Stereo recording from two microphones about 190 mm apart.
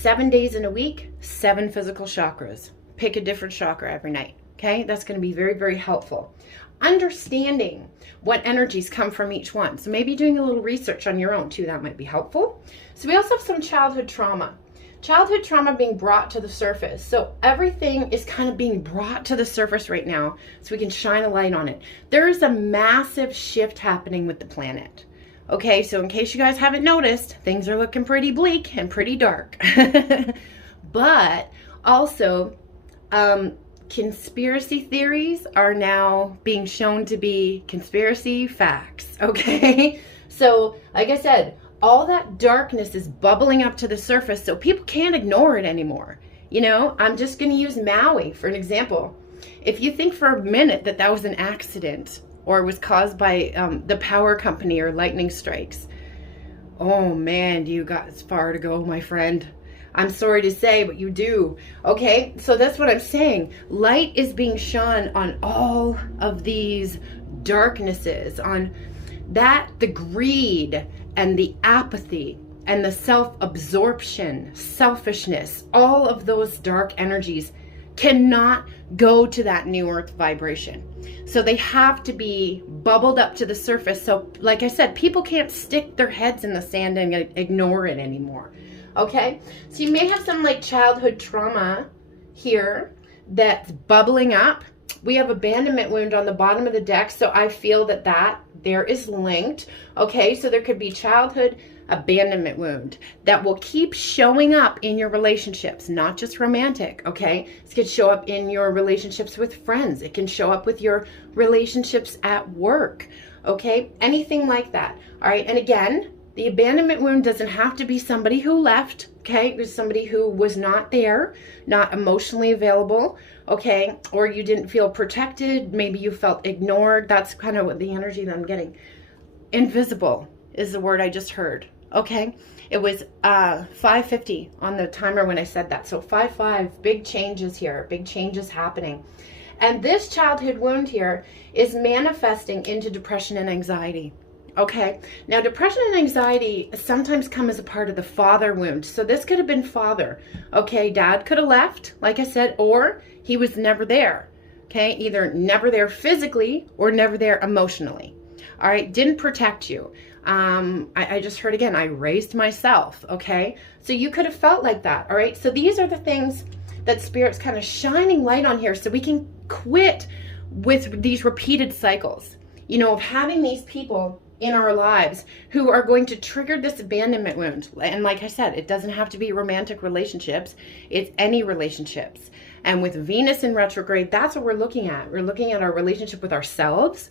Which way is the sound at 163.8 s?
60° left (ahead or behind).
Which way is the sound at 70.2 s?
55° left (ahead or behind).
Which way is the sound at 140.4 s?
60° left (ahead or behind).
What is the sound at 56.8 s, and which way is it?
A woman's voice, 55° left (ahead or behind).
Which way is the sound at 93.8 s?
55° left (ahead or behind).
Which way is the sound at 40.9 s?
60° left (ahead or behind).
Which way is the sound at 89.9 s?
55° left (ahead or behind).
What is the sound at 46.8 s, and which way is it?
A woman's voice, 60° left (ahead or behind).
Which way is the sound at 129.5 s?
55° left (ahead or behind).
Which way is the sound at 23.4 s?
65° left (ahead or behind).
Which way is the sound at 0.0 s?
60° left (ahead or behind).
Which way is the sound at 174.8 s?
60° left (ahead or behind).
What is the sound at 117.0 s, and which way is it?
Speech, 65° left (ahead or behind).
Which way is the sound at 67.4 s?
60° left (ahead or behind).